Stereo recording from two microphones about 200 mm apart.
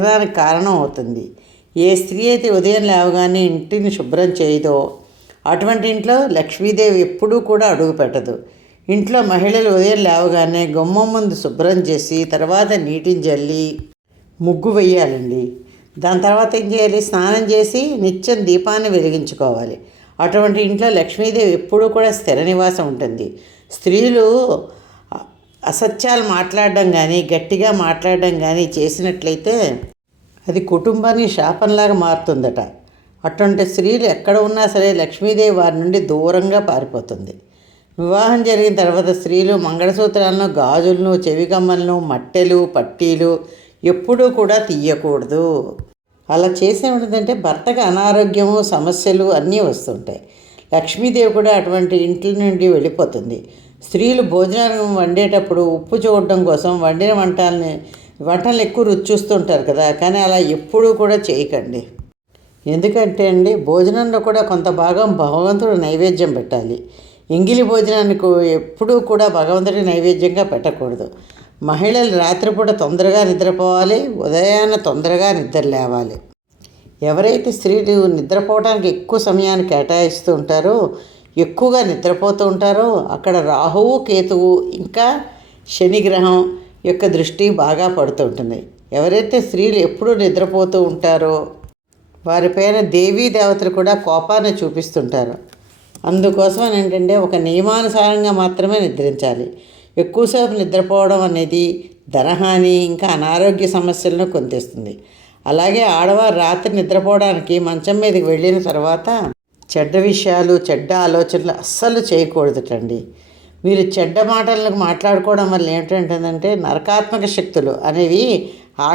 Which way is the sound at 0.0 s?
25° right (ahead or behind).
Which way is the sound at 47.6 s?
30° right (ahead or behind).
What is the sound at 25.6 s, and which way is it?
A woman's voice, 35° right (ahead or behind).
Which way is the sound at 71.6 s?
30° right (ahead or behind).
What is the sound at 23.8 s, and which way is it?
Speech, 30° right (ahead or behind).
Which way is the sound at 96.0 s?
30° right (ahead or behind).